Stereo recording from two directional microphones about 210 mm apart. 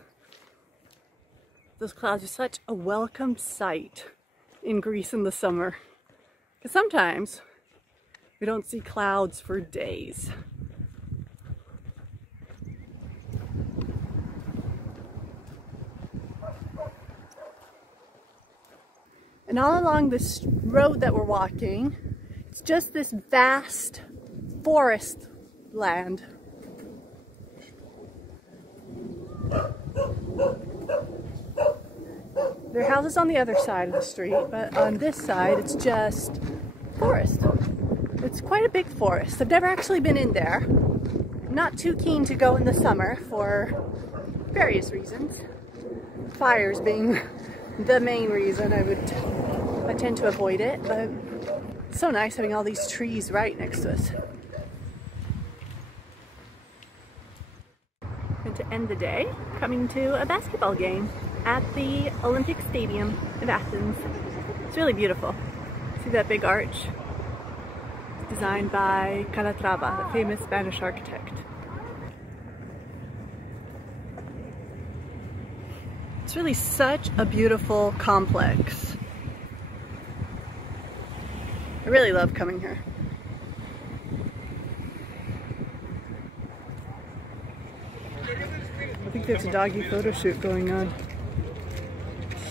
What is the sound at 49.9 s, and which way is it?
Speech, centre (ahead or behind).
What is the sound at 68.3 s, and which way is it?
Speech, 5° right (ahead or behind).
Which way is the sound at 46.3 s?
Centre (ahead or behind).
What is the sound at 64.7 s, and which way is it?
Speech, 5° right (ahead or behind).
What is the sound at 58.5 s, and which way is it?
Speech, 5° right (ahead or behind).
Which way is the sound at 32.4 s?
20° left (ahead or behind).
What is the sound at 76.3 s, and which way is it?
Speech, 5° right (ahead or behind).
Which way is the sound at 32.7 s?
Centre (ahead or behind).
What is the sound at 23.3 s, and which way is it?
Speech, 5° right (ahead or behind).